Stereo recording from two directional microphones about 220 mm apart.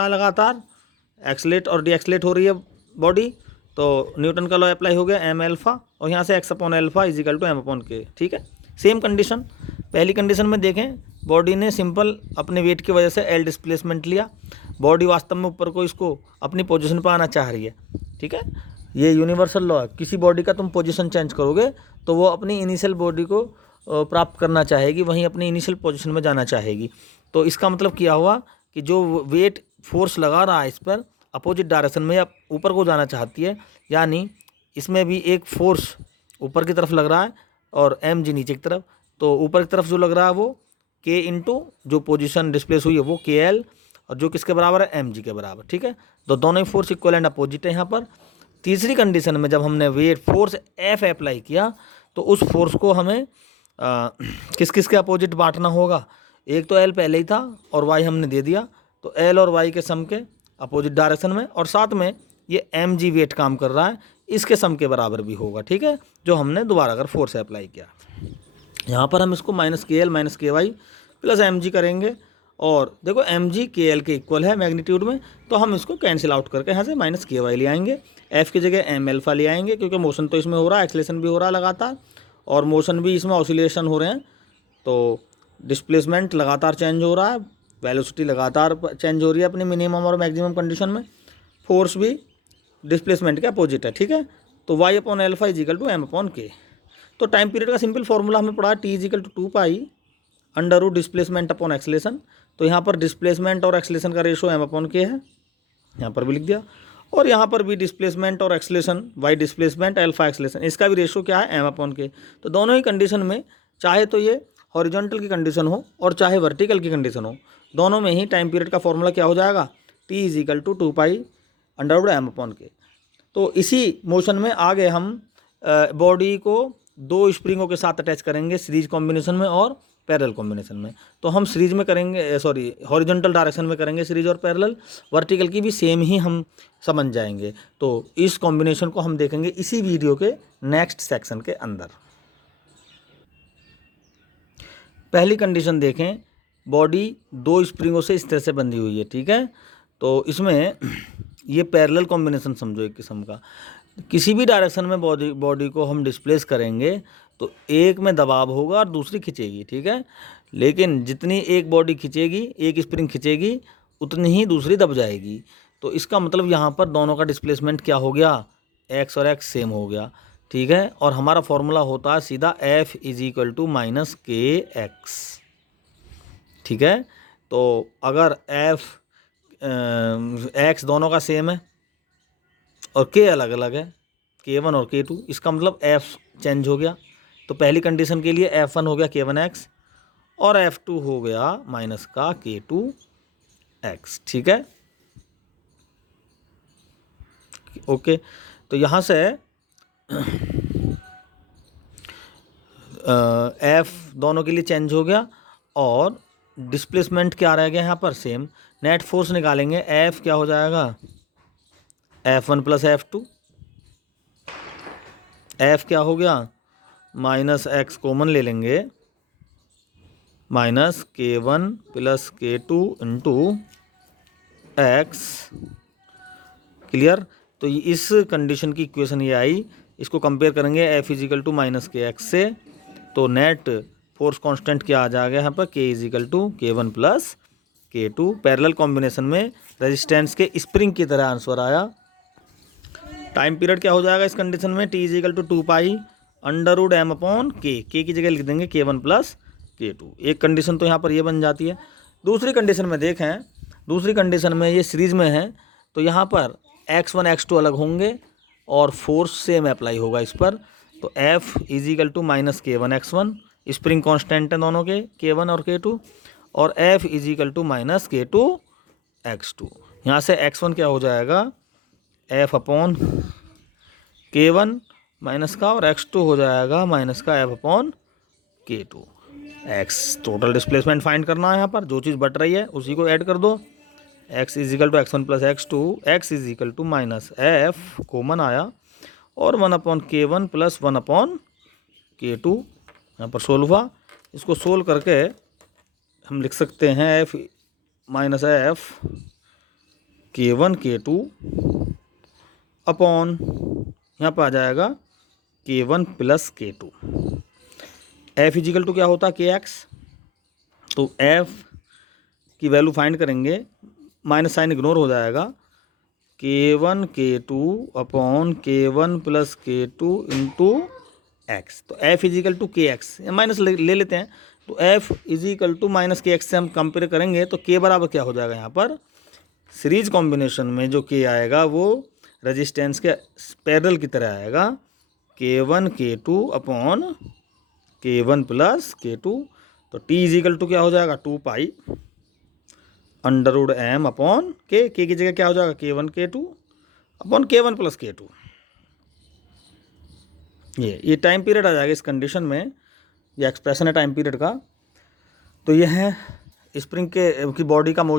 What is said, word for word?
लगातार एक्सलेट और डी एक्सलेट हो रही है बॉडी, तो न्यूटन का लॉ अप्लाई हो गया एम एल्फा, और यहाँ से x upon alpha is equal to M upon के। ठीक है, सेम कंडीशन पहली कंडीशन में देखें, बॉडी ने सिंपल अपने वेट की वजह से एल डिस्प्लेसमेंट लिया, बॉडी वास्तव में ऊपर को इसको अपनी पोजीशन पर आना चाह रही है। ठीक है, ये यूनिवर्सल लॉ है, किसी बॉडी का तुम पोजीशन चेंज करोगे तो वो अपनी इनिशियल बॉडी को प्राप्त करना चाहेगी, वहीं अपनी इनिशियल पोजीशन में जाना चाहेगी। तो इसका मतलब क्या हुआ कि जो वेट फोर्स लगा रहा है इस पर अपोजिट डायरेक्शन में या ऊपर को जाना चाहती है, यानी इसमें भी एक फोर्स ऊपर की तरफ लग रहा है और एम जी नीचे की तरफ। तो ऊपर की तरफ जो लग रहा है वो के इंटू जो पोजीशन डिस्प्लेस हुई है वो के एल, और जो किसके बराबर है एम जी के बराबर। ठीक है, तो दोनों ही फोर्स इक्वल एंड अपोजिट है यहाँ पर। तीसरी कंडीशन में जब हमने वेट फोर्स एफ अप्लाई किया तो उस फोर्स को हमें आ, किस किस के अपोजिट बांटना होगा, एक तो एल पहले ही था और वाई हमने दे दिया, तो एल और वाई के सम के अपोजिट डायरेक्शन में, और साथ में ये एम जी वेट काम कर रहा है इसके सम के बराबर भी होगा। ठीक है, जो हमने दोबारा अगर फोर्स अप्लाई किया, यहाँ पर हम इसको माइनस के एल माइनस के वाई प्लस एम जी करेंगे, और देखो एम जी के एल के इक्वल है मैग्नीट्यूड में, तो हम इसको कैंसिल आउट करके यहाँ से माइनस के वाई ले आएंगे, एफ की जगह एम एल्फा ले आएंगे, क्योंकि मोशन तो इसमें हो रहा है, एक्सलेशन भी हो रहा है लगातार, और मोशन भी इसमें ऑसिलेशन हो रहे हैं, तो डिस्प्लेसमेंट लगातार चेंज हो रहा है, वेलोसिटी लगातार चेंज हो रही है अपनी मिनिमम और मैक्सिमम कंडीशन में, फोर्स भी डिस्प्लेसमेंट के अपोजिट है। ठीक है, तो Y upon alpha is equal to M upon के। तो टाइम पीरियड का सिंपल फॉर्मूला हमें पड़ा T is equal to to pi under root displacement upon acceleration. तो यहाँ पर डिस्प्लेसमेंट और एक्सलेशन का रेशो एम अपॉन के है, यहाँ पर भी लिख दिया, और यहाँ पर भी डिस्प्लेसमेंट और acceleration Y displacement alpha acceleration, इसका भी रेशो क्या है एम अपॉन के। तो दोनों ही कंडीशन में, चाहे तो ये हॉरिजॉन्टल की कंडीशन हो और चाहे वर्टिकल की कंडीशन हो, दोनों में ही टाइम पीरियड का फॉर्मूला क्या हो जाएगा, T is equal to to pi under root M upon के। तो इसी मोशन में आगे हम बॉडी को दो स्प्रिंगों के साथ अटैच करेंगे, सीरीज कॉम्बिनेशन में और पैरेलल कॉम्बिनेशन में। तो हम सीरीज में करेंगे, सॉरी हॉरिजॉन्टल डायरेक्शन में करेंगे सीरीज और पैरेलल, वर्टिकल की भी सेम ही हम समझ जाएंगे। तो इस कॉम्बिनेशन को हम देखेंगे इसी वीडियो के नेक्स्ट सेक्शन के अंदर। पहली कंडीशन देखें, बॉडी दो स्प्रिंगों से इस तरह से बंधी हुई है। ठीक है, तो इसमें ये पैरेलल कॉम्बिनेशन समझो एक किस्म का, किसी भी डायरेक्शन में बॉडी बॉडी को हम डिस्प्लेस करेंगे तो एक में दबाव होगा और दूसरी खिंचेगी। ठीक है, लेकिन जितनी एक बॉडी खिंचेगी, एक स्प्रिंग खिंचेगी, उतनी ही दूसरी दब जाएगी। तो इसका मतलब यहाँ पर दोनों का डिस्प्लेसमेंट क्या हो गया, एक्स और एक्स सेम हो गया। ठीक है, और हमारा फॉर्मूला होता है सीधा F is equal to minus के एक्स। ठीक है, तो अगर एफ एक्स दोनों का सेम है, और के अलग अलग है, के वन और के टू। इसका मतलब एफ चेंज हो गया, तो पहली कंडीशन के लिए एफ वन हो गया के वन एक्स और एफ टू हो गया माइनस का के टू एक्स। ठीक है, ओके। तो यहाँ से एफ दोनों के लिए चेंज हो गया और डिस्प्लेसमेंट क्या रह गया यहाँ पर सेम। नेट फोर्स निकालेंगे, एफ क्या हो जाएगा F one plus F two, F क्या हो गया माइनस एक्स कॉमन ले लेंगे माइनस के वन प्लस के टू इंटू एक्स। क्लियर। तो इस कंडीशन की इक्वेशन ये आई, इसको कंपेयर करेंगे एफ इजिकल टू माइनस के एक्स से, तो नेट फोर्स कांस्टेंट क्या आ जाएगा यहाँ पर के इजिकल टू के वन प्लस के टू। पैरेलल कॉम्बिनेशन में रेजिस्टेंस के स्प्रिंग की तरह आंसर आया। टाइम पीरियड क्या हो जाएगा इस कंडीशन में, T is equal to to pi under root M upon के, के की जगह लिख देंगे के वन प्लस के टू। एक कंडीशन तो यहाँ पर ये बन जाती है। दूसरी कंडीशन में देखें, दूसरी कंडीशन में ये सीरीज में है, तो यहाँ पर एक्स वन एक्स टू अलग होंगे और फोर्स सेम अप्लाई होगा इस पर। तो एफ इजिकल टू माइनस के one x one, spring constant है दोनों के के वन और के टू, और एफ इजिकल टू माइनस के टू एक्स टू। यहाँ से एक्स वन क्या हो जाएगा एफ अपॉन के वन माइनस का, और एक्स टू हो जाएगा माइनस का एफ अपॉन के to x. Total displacement find करना है यहाँ पर, जो चीज़ बट रही है उसी को ऐड कर दो। X is equal to x one plus x to, x is equal to minus F common आया और वन अपॉन के वन प्लस वन अपॉन के टू यहाँ पर सोल्व हुआ। इसको सोल्व करके हम लिख सकते हैं एफ माइनस एफ के वन के टू अपॉन यहाँ पर आ जाएगा के वन प्लस के टू। एफ इजिकल टू क्या होता है के एक्स, तो एफ की वैल्यू फाइंड करेंगे, माइनस साइन इग्नोर हो जाएगा, के वन के टू अपॉन के वन प्लस के टू इंटू एक्स। तो एफ इजिकल टू के एक्स माइनस ले, ले लेते हैं, तो एफ इजिकल टू माइनस के एक्स से हम कंपेयर करेंगे तो के बराबर क्या हो जाएगा यहाँ पर सीरीज कॉम्बिनेशन में जो के आएगा वो रेजिस्टेंस के पैरेलल की तरह आएगा, के वन के टू अपॉन के वन प्लस के टू। तो टी इजिकल टू क्या हो जाएगा to pi under root M upon के, के की जगह क्या हो जाएगा के वन के टू अपॉन के वन प्लस के टू। ये ये टाइम पीरियड आ जाएगा इस कंडीशन में, ये एक्सप्रेशन है टाइम पीरियड का। तो ये है स्प्रिंग के की बॉडी का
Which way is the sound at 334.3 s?
35° left (ahead or behind).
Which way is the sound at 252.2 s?
10° left (ahead or behind).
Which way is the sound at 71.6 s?
30° left (ahead or behind).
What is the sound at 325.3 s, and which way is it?
Speech, 20° left (ahead or behind).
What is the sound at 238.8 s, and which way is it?
Speech, 35° left (ahead or behind).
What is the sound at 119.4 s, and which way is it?
Speech, 25° left (ahead or behind).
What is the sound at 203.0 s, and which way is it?
Speech, 35° left (ahead or behind).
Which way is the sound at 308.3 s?
30° left (ahead or behind).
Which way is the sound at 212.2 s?
30° left (ahead or behind).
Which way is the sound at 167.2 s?
35° left (ahead or behind).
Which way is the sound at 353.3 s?
15° left (ahead or behind).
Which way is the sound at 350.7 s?
30° left (ahead or behind).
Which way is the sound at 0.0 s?
25° left (ahead or behind).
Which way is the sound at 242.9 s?
30° left (ahead or behind).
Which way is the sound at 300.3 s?
30° left (ahead or behind).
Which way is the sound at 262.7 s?
35° left (ahead or behind).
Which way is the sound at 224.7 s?
35° left (ahead or behind).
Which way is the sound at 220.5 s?
30° left (ahead or behind).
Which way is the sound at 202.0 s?
35° left (ahead or behind).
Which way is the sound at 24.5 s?
20° left (ahead or behind).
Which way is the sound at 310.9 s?
30° left (ahead or behind).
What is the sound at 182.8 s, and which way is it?
Speech, 30° left (ahead or behind).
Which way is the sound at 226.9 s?
35° left (ahead or behind).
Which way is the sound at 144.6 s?
10° left (ahead or behind).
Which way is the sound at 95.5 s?
25° left (ahead or behind).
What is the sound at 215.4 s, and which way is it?
Speech, 35° left (ahead or behind).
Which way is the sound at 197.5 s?
35° left (ahead or behind).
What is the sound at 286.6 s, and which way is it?
Speech, 35° left (ahead or behind).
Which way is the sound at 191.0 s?
35° left (ahead or behind).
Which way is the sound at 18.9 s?
10° left (ahead or behind).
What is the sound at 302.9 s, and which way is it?
Speech, 30° left (ahead or behind).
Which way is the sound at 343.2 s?
30° left (ahead or behind).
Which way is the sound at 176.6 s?
35° left (ahead or behind).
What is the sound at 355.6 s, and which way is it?
Speech, 10° left (ahead or behind).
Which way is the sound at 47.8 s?
30° left (ahead or behind).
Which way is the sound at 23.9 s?
5° left (ahead or behind).